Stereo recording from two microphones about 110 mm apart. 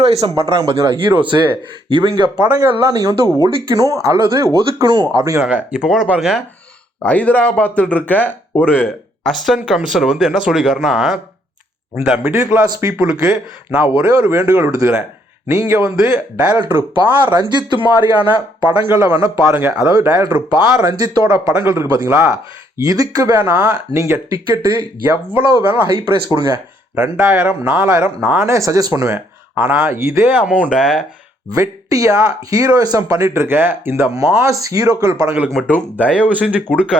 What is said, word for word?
Heroism பண்ணுறாங்க பார்த்தீங்களா heroes, இவங்க படங்கள்லாம் நீங்கள் வந்து ஒழிக்கணும் அல்லது ஒதுக்கணும் அப்படிங்கிறாங்க. இப்போ கூட பாருங்கள், ஹைதராபாத்தில் இருக்க ஒரு அசிஸ்டன்ட் கமிஷனர் வந்து என்ன சொல்லியிருக்காருன்னா, இந்த மிடில் கிளாஸ் பீப்புளுக்கு நான் ஒரே ஒரு வேண்டுகோள் விடுத்துக்கிறேன், நீங்கள் வந்து டைரக்டர் பா ரஞ்சித் மாதிரியான படங்களை வேணால் பாருங்கள். அதாவது டைரக்டர் பா ரஞ்சித்தோட படங்கள் இருக்குது பார்த்தீங்களா, இதுக்கு வேணால் நீங்கள் டிக்கெட்டு எவ்வளோ வேணாலும் ஹை ப்ரைஸ் கொடுங்க, ரெண்டாயிரம் நாலாயிரம் நானே சஜஸ்ட் பண்ணுவேன். ஆனால் இதே அமௌண்ட்டை வெட்டியாக ஹீரோயிசம் பண்ணிகிட்டு இருக்க இந்த மாஸ் ஹீரோக்கள் படங்களுக்கு மட்டும் தயவு செஞ்சு கொடுக்க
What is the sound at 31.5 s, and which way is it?
Speech, 30° right (ahead or behind).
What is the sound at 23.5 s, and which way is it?
Speech, 20° right (ahead or behind).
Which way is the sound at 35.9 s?
10° right (ahead or behind).